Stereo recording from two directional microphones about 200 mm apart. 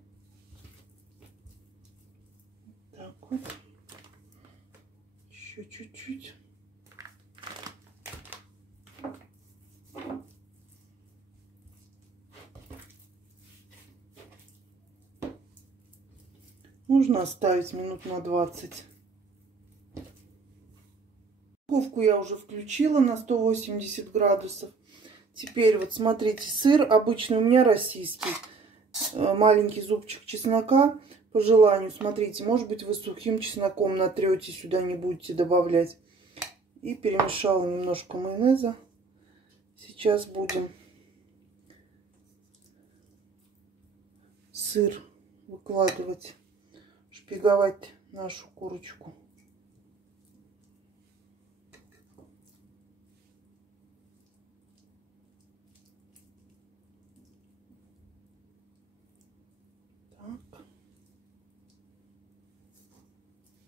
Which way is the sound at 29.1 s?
30° right (ahead or behind).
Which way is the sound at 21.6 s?
35° right (ahead or behind).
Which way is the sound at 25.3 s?
25° right (ahead or behind).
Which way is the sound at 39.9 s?
25° right (ahead or behind).